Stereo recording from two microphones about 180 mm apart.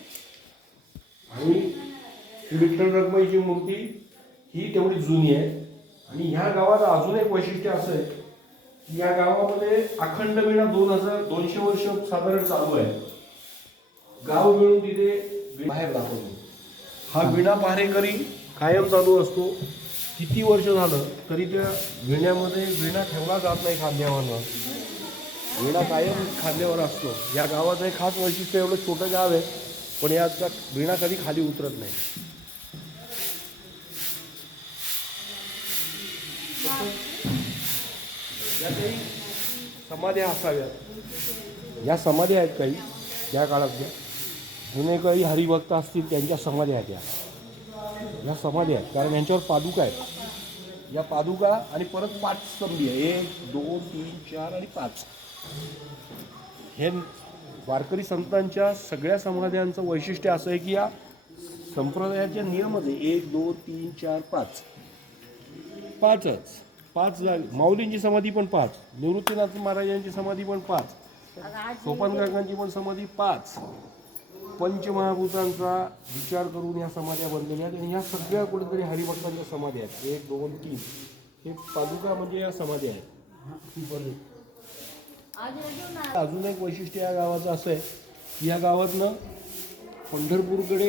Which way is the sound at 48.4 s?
35° right (ahead or behind).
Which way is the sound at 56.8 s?
50° right (ahead or behind).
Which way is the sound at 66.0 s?
50° right (ahead or behind).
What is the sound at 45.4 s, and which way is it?
Speech, 35° right (ahead or behind).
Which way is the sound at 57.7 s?
20° right (ahead or behind).